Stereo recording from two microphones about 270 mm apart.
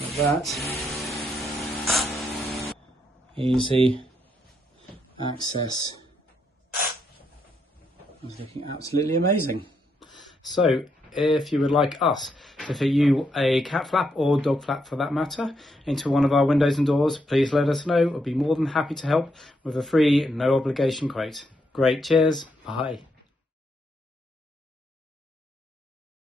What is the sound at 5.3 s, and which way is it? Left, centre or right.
Speech, centre.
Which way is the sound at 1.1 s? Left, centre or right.
Centre.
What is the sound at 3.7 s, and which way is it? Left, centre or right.
Speech, centre.